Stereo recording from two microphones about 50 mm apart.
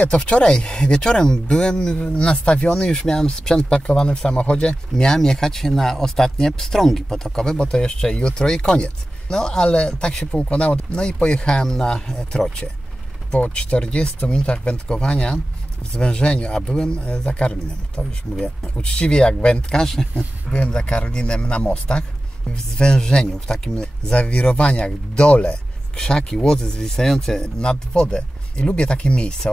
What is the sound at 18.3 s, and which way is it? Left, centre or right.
Speech, centre.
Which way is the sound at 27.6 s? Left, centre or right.
Centre.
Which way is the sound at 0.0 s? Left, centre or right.
Centre.